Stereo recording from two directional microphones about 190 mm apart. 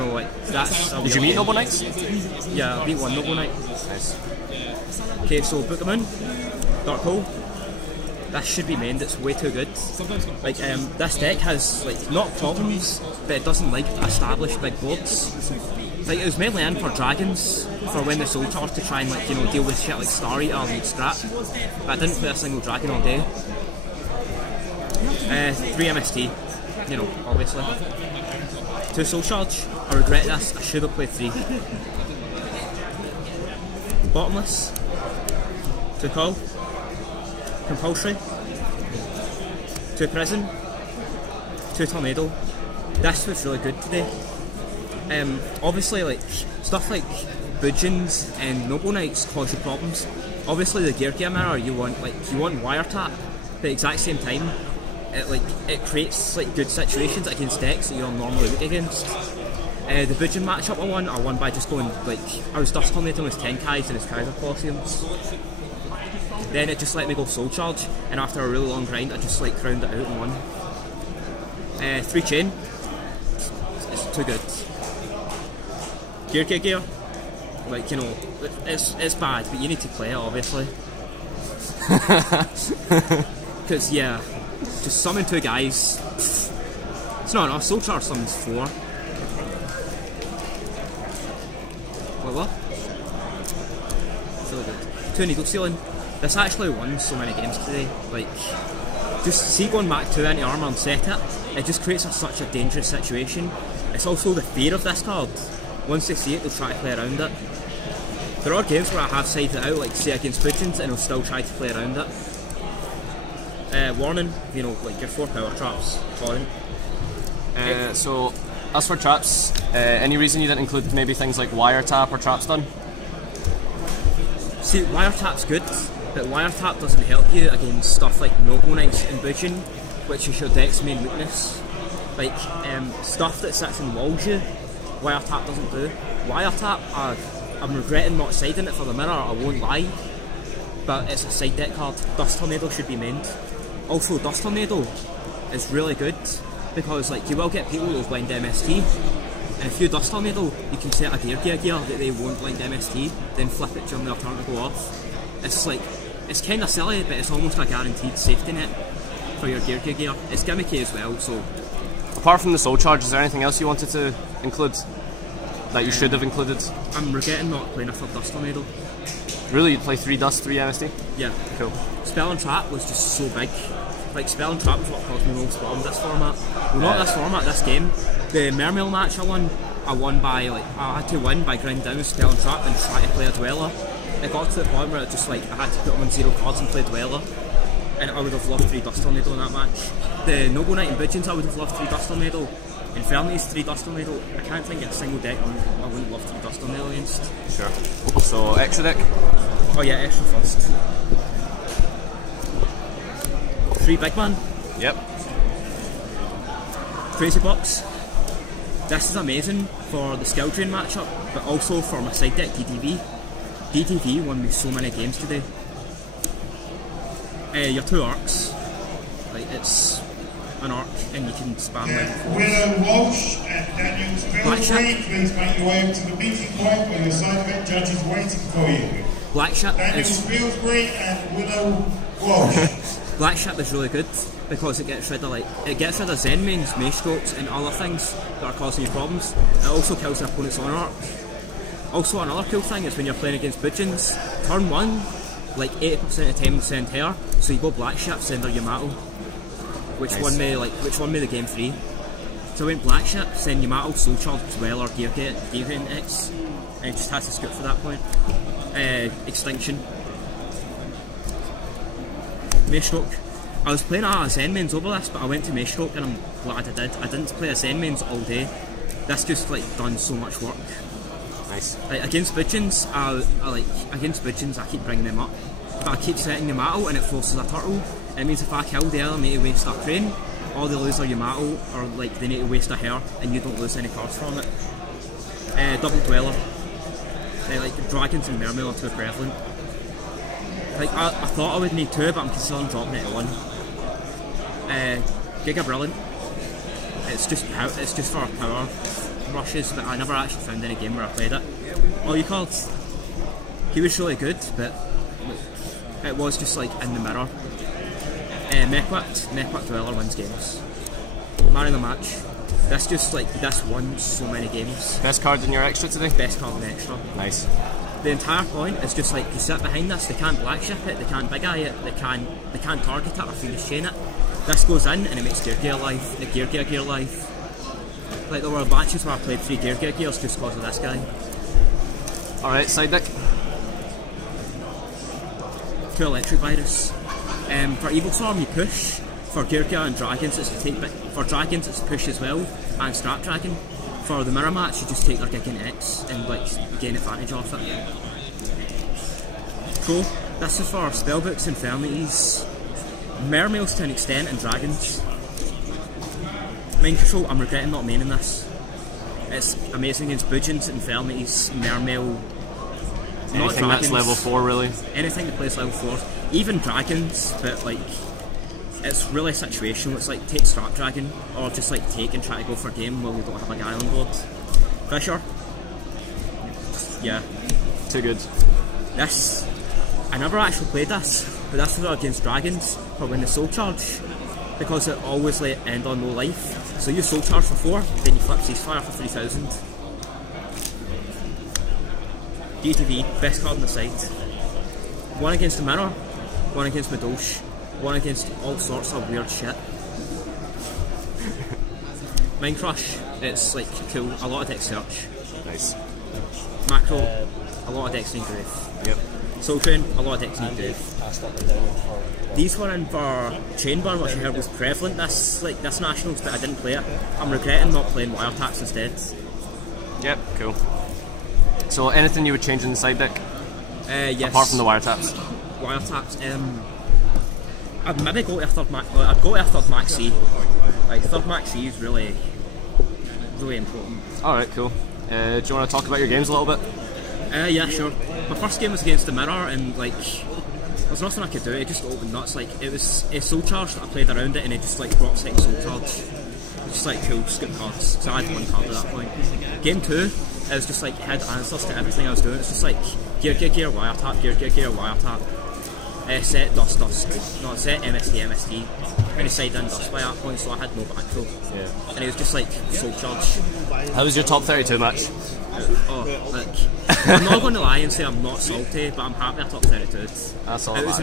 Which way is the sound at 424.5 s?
20° right (ahead or behind).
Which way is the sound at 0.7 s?
25° right (ahead or behind).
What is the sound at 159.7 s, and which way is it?
Speech, 10° right (ahead or behind).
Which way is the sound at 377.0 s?
5° right (ahead or behind).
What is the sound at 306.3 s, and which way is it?
Speech, 25° right (ahead or behind).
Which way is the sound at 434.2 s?
20° right (ahead or behind).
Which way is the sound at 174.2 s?
5° right (ahead or behind).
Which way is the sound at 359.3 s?
10° right (ahead or behind).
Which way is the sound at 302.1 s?
5° right (ahead or behind).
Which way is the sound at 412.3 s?
10° right (ahead or behind).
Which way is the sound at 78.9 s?
5° right (ahead or behind).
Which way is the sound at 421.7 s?
20° right (ahead or behind).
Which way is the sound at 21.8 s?
5° right (ahead or behind).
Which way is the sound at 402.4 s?
5° right (ahead or behind).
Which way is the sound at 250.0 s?
15° right (ahead or behind).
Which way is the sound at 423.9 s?
Centre (ahead or behind).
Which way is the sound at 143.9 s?
15° right (ahead or behind).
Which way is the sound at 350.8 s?
10° right (ahead or behind).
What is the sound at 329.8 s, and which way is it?
Speech, 10° right (ahead or behind).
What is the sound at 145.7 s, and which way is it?
Speech, 10° right (ahead or behind).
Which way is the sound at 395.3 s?
10° right (ahead or behind).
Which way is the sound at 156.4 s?
10° right (ahead or behind).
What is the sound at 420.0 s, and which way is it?
Speech, 5° right (ahead or behind).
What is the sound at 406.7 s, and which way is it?
Speech, 15° right (ahead or behind).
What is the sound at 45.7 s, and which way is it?
Speech, centre (ahead or behind).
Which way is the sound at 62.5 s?
5° right (ahead or behind).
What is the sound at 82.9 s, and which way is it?
Speech, 15° right (ahead or behind).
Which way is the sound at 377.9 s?
20° right (ahead or behind).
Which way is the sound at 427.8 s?
5° right (ahead or behind).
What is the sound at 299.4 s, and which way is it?
Speech, 5° right (ahead or behind).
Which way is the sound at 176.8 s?
10° right (ahead or behind).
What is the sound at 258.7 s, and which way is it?
Speech, 5° right (ahead or behind).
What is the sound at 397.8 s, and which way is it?
A man's voice, 10° right (ahead or behind).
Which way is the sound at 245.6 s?
10° right (ahead or behind).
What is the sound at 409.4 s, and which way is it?
Speech, 5° right (ahead or behind).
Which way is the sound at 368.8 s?
10° right (ahead or behind).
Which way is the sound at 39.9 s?
5° right (ahead or behind).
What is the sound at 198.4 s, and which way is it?
Speech, 15° right (ahead or behind).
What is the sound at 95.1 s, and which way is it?
Speech, 5° right (ahead or behind).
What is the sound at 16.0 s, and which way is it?
A man's voice, 5° right (ahead or behind).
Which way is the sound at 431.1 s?
5° right (ahead or behind).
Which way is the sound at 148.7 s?
5° right (ahead or behind).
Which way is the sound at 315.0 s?
15° right (ahead or behind).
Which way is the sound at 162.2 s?
10° right (ahead or behind).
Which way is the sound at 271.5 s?
10° right (ahead or behind).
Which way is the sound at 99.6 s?
5° right (ahead or behind).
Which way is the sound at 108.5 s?
5° right (ahead or behind).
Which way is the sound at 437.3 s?
5° right (ahead or behind).